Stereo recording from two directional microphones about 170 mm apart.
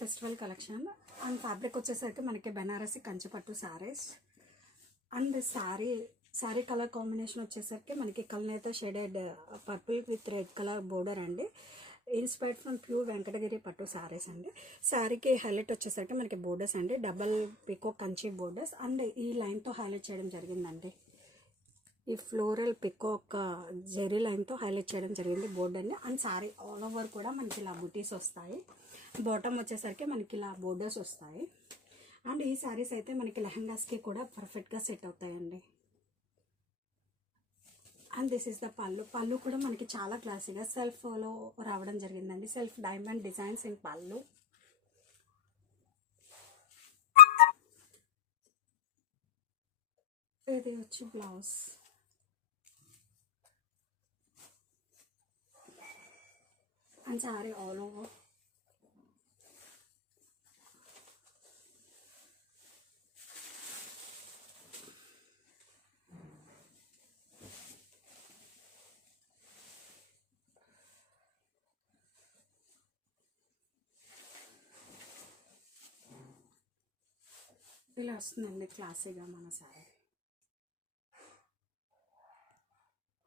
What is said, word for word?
Festival collection. And fabric వచ్చేసరికి మనకి బెనారసి కంచిపట్టు saris. And sari sari colour combination వచ్చేసరికి మనకి కల్నేత shaded purple with red colour border అండి. ఇన్స్పైర్డ్ ఫ్రమ్ ప్యూర్ వెంకటగిరి పట్టు శారీస్ అండి. శారీకి హైలైట్ వచ్చేసరికి మనకి బోర్డర్స్ అండి, double pico Kanchi borders. And ఈ లైన్తో హైలైట్ చేయడం జరిగిందండి. ఈ ఫ్లోరల్ పికాక్ జెరీ లైన్తో హైలైట్ చేయడం జరిగింది బోర్డర్ని. అండ్ శారీ ఆల్ ఓవర్ కూడా మనకి ఇలా బుటీస్ వస్తాయి. బాటమ్ వచ్చేసరికి మనకి ఇలా బోర్డర్స్ వస్తాయి. అండ్ ఈ శారీస్ అయితే మనకి లెహంగాస్కి కూడా పర్ఫెక్ట్గా సెట్ అవుతాయండి. అండ్ దిస్ ఈస్ ద పళ్ళు. పళ్ళు కూడా మనకి చాలా క్లాసీగా సెల్ఫ్లో రావడం జరిగిందండి. సెల్ఫ్ డైమండ్ డిజైన్స్ ఇన్ పళ్ళు. ఇది వచ్చి blouse. And sari all over ఇలా వస్తుందండి క్లాసీగా మన శారీ.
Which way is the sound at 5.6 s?
30° right (ahead or behind).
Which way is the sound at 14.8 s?
45° right (ahead or behind).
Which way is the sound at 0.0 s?
25° right (ahead or behind).